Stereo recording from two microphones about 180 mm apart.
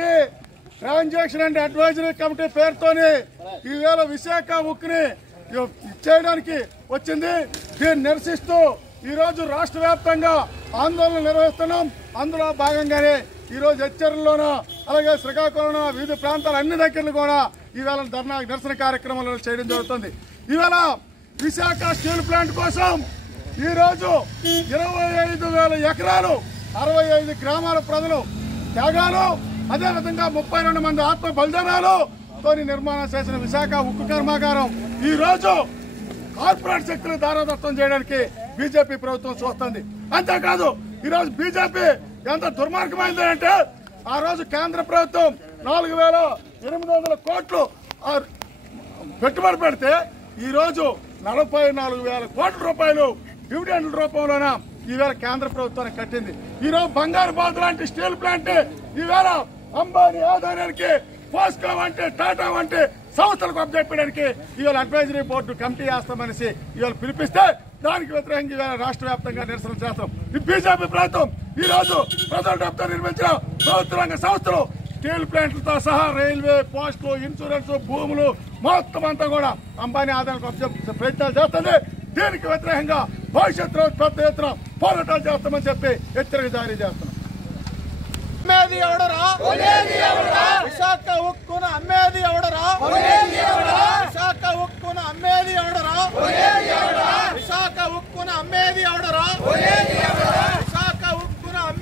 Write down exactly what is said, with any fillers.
Transaction and advisory committee పేరుతోని ఈవేళ విశాఖ ఉక్కుని చేయడానికి వచ్చింది. దీన్ని నిరసిస్తూ ఈరోజు రాష్ట్ర వ్యాప్తంగా ఆందోళన నిర్వహిస్తున్నాం. అందులో భాగంగానే ఈరోజు హెచ్చరిలోనూ అలాగే శ్రీకాకుళంలో వివిధ ప్రాంతాల అన్ని దగ్గరలు కూడా ఈవేళ ధర్నా నిరసన కార్యక్రమాలు చేయడం జరుగుతుంది. ఈవేళ విశాఖ స్టీల్ ప్లాంట్ కోసం ఈరోజు ఇరవై ఐదు వేల ఎకరాలు అరవై ఐదు గ్రామాల ప్రజలు త్యాగాలు అదేవిధంగా ముప్పై రెండు మంది ఆత్మ బలిదానాలు తోని నిర్మాణం చేసిన విశాఖ ఉక్కు కర్మాగారం ఈ రోజు కార్పొరేట్ శక్తులు దారాదత్తం చేయడానికి బీజేపీ ప్రభుత్వం చూస్తుంది. అంతేకాదు ఈరోజు బీజేపీ ఎంత దుర్మార్గమైందంటే ఆ రోజు కేంద్ర ప్రభుత్వం నాలుగు వేల ఎనిమిది వందల కోట్లు పెట్టుబడి పెడితే ఈ రోజు నలభై నాలుగు వేల కోట్ల రూపాయలు డివిడెండ్ల రూపంలోన ఈవేళ కేంద్ర ప్రభుత్వానికి కట్టింది. ఈరోజు బంగారు బాతు లాంటి స్టీల్ ప్లాంట్ ఈవేళ అంబానీ ఆదాయానికి పోస్కో వంటి టాటా వంటి సంస్థలకు అప్పచెప్పడానికి ఇవాళ అడ్వైజరీ బోర్డు కమిటీ వేస్తామనేసి ఇవాళ పిలిపిస్తే దానికి వ్యతిరేకంగా ఇవాళ రాష్ట్ర వ్యాప్తంగా నిరసన చేస్తాం. ఈ బీజేపీ ప్రభుత్వం ఈ రోజు ప్రజల డబ్బుతో నిర్మించిన ప్రభుత్వ రంగ సంస్థలు స్టీల్ ప్లాంట్లతో సహా రైల్వే పోస్టులు ఇన్సూరెన్స్ భూములు మొత్తం అంతా కూడా అంబానీ ఆదాయాలకు అప్పచెప్పే ప్రయత్నాలు చేస్తుంది. దీనికి వ్యతిరేకంగా భవిష్యత్తులో పెద్ద ఎత్తున పోరాటాలు చేస్తామని చెప్పి హెచ్చరిక జారీ చేస్తున్నాం. అమ్మేది ఎవడరా? విశాఖ ఉక్కును అమ్మేది ఎవడరా? విశాఖ ఉక్కును అమ్మేది ఎవడరా? విశాఖ ఉక్కును అమ్మేది ఎవడరా?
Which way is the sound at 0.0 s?
5° left (ahead or behind).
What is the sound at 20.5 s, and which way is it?
A man's voice, 5° left (ahead or behind).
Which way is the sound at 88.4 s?
25° right (ahead or behind).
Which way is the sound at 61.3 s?
5° left (ahead or behind).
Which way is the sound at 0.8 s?
5° left (ahead or behind).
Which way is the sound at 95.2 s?
15° right (ahead or behind).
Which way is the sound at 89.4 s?
Centre (ahead or behind).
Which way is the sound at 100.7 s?
10° right (ahead or behind).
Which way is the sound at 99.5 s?
5° left (ahead or behind).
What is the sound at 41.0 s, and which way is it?
A man's voice, 5° left (ahead or behind).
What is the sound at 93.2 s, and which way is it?
Speech, 5° left (ahead or behind).